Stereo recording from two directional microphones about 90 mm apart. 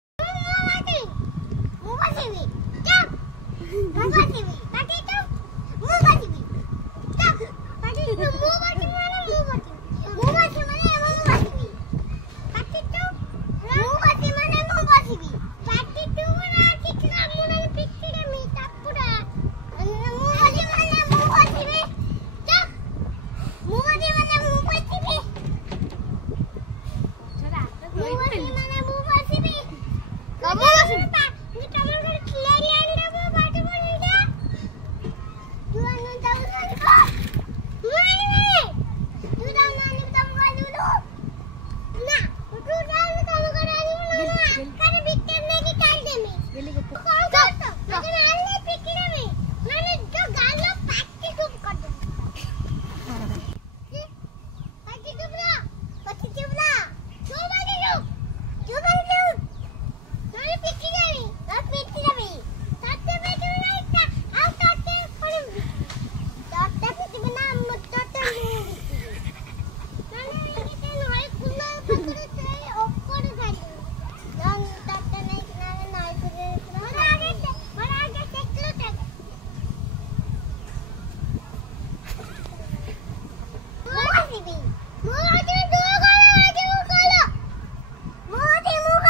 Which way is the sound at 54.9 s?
50° left (ahead or behind).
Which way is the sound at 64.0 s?
55° left (ahead or behind).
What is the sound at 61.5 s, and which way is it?
Children playing, 50° left (ahead or behind).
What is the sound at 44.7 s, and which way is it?
Children playing, 45° left (ahead or behind).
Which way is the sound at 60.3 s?
70° left (ahead or behind).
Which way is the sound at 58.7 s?
40° left (ahead or behind).